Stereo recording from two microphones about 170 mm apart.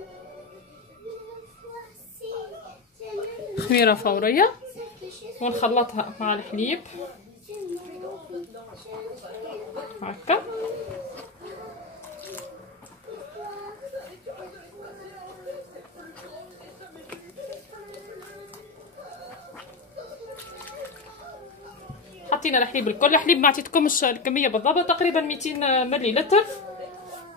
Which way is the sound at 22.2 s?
45° left (ahead or behind).